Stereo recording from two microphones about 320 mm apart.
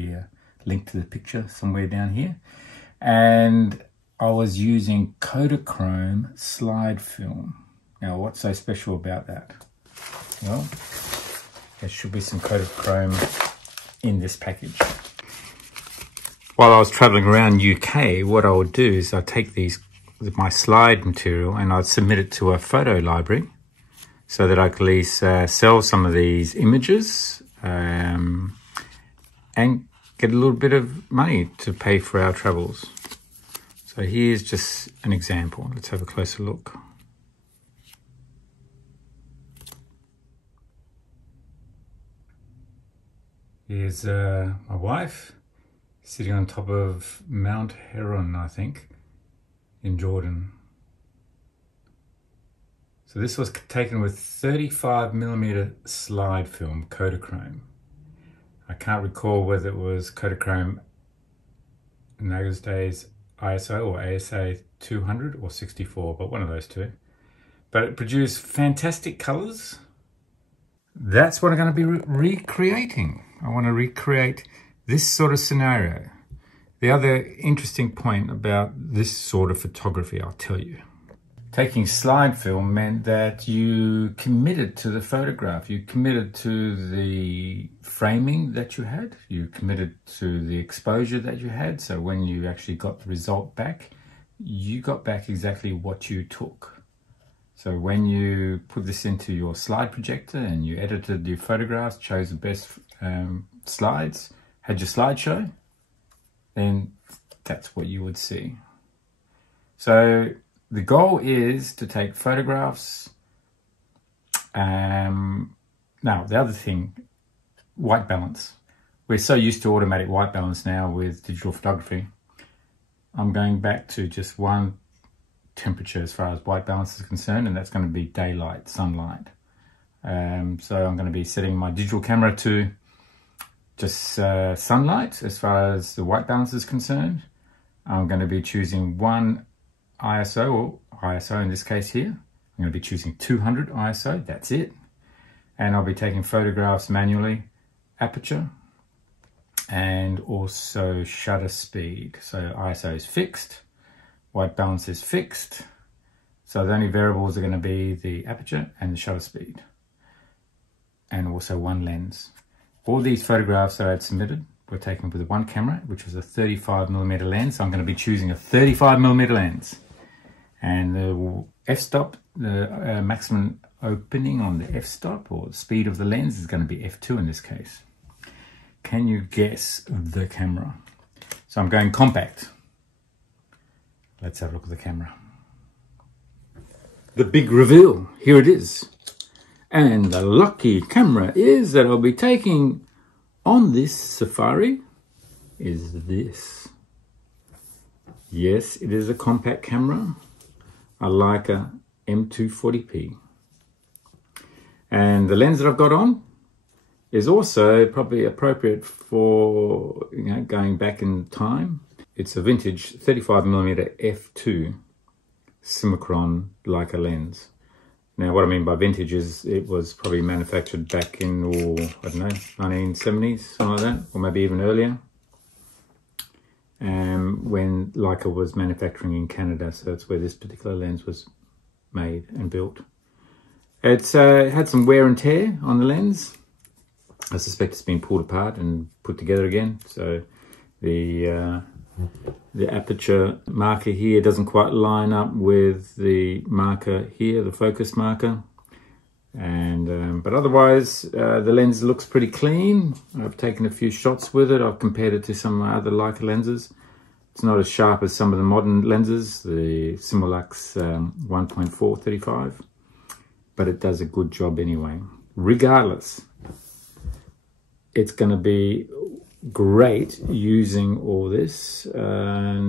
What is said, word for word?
uh, link to the picture somewhere down here. And I was using Kodachrome slide film. Now, what's so special about that? Well, there should be some Kodachrome in this package. While I was traveling around U K, what I would do is I'd take these, my slide material, and I'd submit it to a photo library so that I could at least uh, sell some of these images um, and get a little bit of money to pay for our travels. So here's just an example. Let's have a closer look. Here's uh, my wife sitting on top of Mount Heron, I think, in Jordan. So this was taken with thirty-five millimeter slide film, Kodachrome. I can't recall whether it was Kodachrome in those days I S O or A S A two hundred or sixty-four, but one of those two. But it produced fantastic colors. That's what I'm going to be re recreating. I want to recreate this sort of scenario. The other interesting point about this sort of photography, I'll tell you. Taking slide film meant that you committed to the photograph. You committed to the framing that you had. You committed to the exposure that you had. So when you actually got the result back, you got back exactly what you took. So when you put this into your slide projector and you edited your photographs, chose the best um, slides, had your slideshow, then that's what you would see. So the goal is to take photographs. Um, now, the other thing, white balance. We're so used to automatic white balance now with digital photography. I'm going back to just one temperature as far as white balance is concerned, and that's going to be daylight, sunlight. Um, so I'm going to be setting my digital camera to just uh, sunlight as far as the white balance is concerned. I'm going to be choosing one I S O, or I S O in this case here. I'm going to be choosing two hundred I S O, that's it. And I'll be taking photographs manually, aperture, and also shutter speed. So I S O is fixed, white balance is fixed. So the only variables are going to be the aperture and the shutter speed. And also one lens. All these photographs that I had submitted were taken with one camera, which was a thirty-five millimeter lens. So I'm going to be choosing a thirty-five millimeter lens. And the f-stop, the uh, maximum opening on the f-stop, or the speed of the lens, is going to be f two in this case. Can you guess the camera? So I'm going compact. Let's have a look at the camera. The big reveal, here it is. And the lucky camera is that I'll be taking on this safari is this. Yes, it is a compact camera. A Leica M two forty P. And the lens that I've got on is also probably appropriate for, you know, going back in time. It's a vintage thirty-five millimeter f two Summicron Leica lens. Now, what I mean by vintage is it was probably manufactured back in, oh, I don't know, nineteen seventies, something like that, or maybe even earlier. Um, when Leica was manufacturing in Canada, so that's where this particular lens was made and built. It's uh, had some wear and tear on the lens. I suspect it's been pulled apart and put together again. So the uh, the aperture marker here doesn't quite line up with the marker here, the focus marker. And um, but otherwise, uh, the lens looks pretty clean. I've taken a few shots with it. I've compared it to some other Leica lenses. It's not as sharp as some of the modern lenses, the Simulux um, one point four thirty-five, but it does a good job anyway. Regardless, it's going to be great using all this. Uh,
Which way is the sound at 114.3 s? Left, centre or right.
Centre.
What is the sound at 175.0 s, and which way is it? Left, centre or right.
Speech, centre.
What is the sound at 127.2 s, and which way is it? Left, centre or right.
Speech, centre.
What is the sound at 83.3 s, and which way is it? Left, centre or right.
Speech, centre.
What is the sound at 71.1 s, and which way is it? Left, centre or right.
Speech, centre.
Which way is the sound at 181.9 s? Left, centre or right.
Centre.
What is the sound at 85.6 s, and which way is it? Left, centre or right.
Speech, centre.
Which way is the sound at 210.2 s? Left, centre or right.
Centre.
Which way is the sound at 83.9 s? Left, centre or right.
Left.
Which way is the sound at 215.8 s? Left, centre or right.
Centre.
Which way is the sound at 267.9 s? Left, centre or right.
Right.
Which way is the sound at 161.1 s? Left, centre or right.
Centre.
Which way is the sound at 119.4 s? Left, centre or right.
Centre.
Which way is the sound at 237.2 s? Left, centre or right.
Centre.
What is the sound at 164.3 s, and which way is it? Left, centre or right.
Speech, centre.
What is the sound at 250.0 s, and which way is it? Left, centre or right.
Speech, centre.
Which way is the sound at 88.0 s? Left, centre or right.
Centre.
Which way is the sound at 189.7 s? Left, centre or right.
Centre.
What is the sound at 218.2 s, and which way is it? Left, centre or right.
Speech, centre.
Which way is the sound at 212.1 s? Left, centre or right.
Centre.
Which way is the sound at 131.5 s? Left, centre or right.
Centre.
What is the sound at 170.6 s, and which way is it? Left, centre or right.
Speech, centre.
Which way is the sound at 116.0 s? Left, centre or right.
Centre.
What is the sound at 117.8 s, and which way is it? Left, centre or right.
Speech, centre.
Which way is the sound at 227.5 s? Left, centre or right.
Centre.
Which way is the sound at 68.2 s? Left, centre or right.
Centre.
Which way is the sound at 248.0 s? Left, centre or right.
Centre.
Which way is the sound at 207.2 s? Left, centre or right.
Centre.